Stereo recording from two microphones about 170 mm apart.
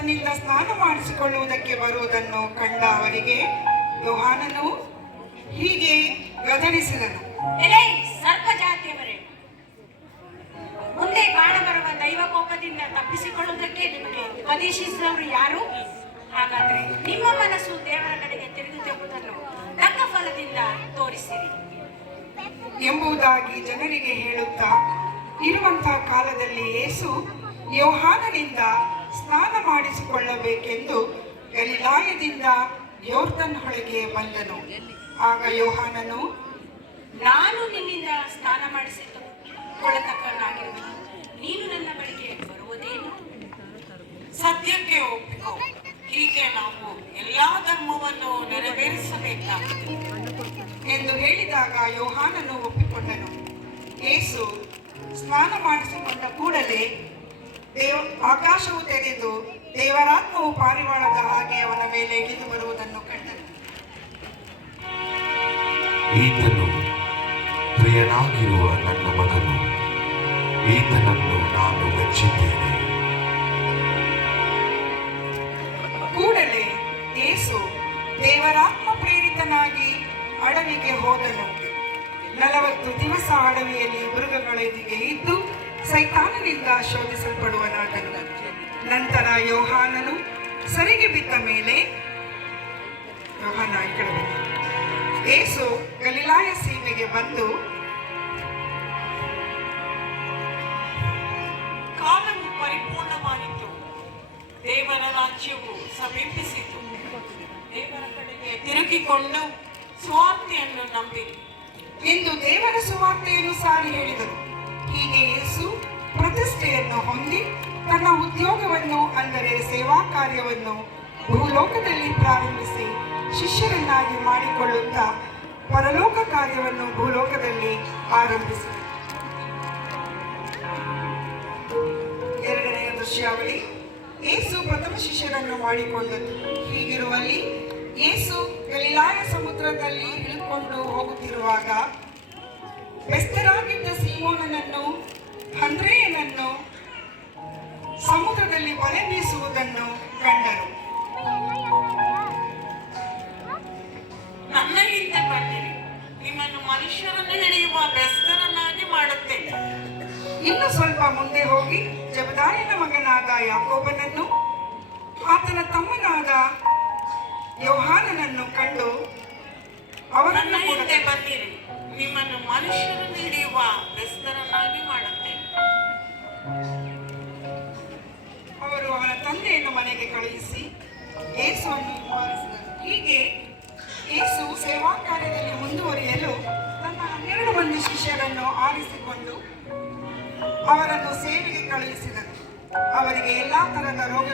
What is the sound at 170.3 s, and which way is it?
A woman's voice, 50° right (ahead or behind).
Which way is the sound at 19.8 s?
50° right (ahead or behind).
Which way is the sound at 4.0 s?
45° right (ahead or behind).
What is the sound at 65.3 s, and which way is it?
Music, 35° right (ahead or behind).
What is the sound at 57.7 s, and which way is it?
A man's voice, 35° right (ahead or behind).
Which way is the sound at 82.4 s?
40° right (ahead or behind).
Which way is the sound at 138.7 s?
25° right (ahead or behind).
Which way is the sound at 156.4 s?
50° right (ahead or behind).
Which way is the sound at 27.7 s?
50° right (ahead or behind).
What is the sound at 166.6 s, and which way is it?
Music, 30° right (ahead or behind).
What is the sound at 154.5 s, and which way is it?
Music, 45° right (ahead or behind).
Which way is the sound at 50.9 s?
35° right (ahead or behind).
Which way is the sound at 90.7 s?
90° right.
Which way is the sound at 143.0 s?
35° right (ahead or behind).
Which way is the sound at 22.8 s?
50° right (ahead or behind).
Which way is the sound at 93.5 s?
65° right (ahead or behind).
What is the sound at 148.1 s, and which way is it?
Speech, 45° right (ahead or behind).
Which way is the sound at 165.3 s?
50° right (ahead or behind).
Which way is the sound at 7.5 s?
40° right (ahead or behind).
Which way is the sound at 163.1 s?
50° right (ahead or behind).